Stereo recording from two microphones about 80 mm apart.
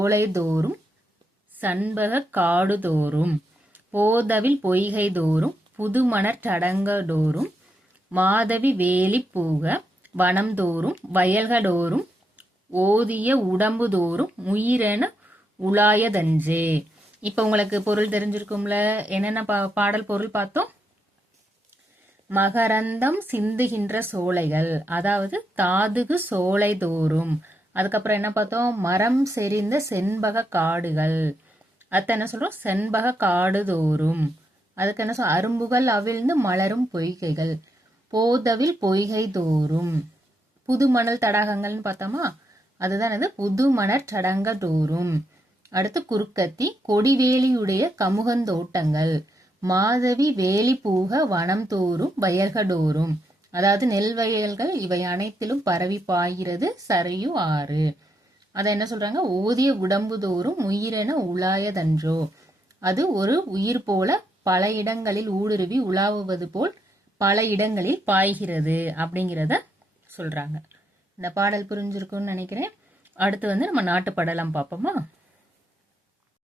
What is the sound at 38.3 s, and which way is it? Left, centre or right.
A woman's voice, right.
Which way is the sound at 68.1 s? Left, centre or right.
Right.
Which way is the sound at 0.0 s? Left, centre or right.
Right.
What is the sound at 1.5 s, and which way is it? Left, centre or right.
Speech, right.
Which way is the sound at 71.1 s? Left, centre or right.
Right.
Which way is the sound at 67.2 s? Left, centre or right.
Right.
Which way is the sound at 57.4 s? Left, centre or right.
Right.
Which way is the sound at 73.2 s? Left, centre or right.
Centre.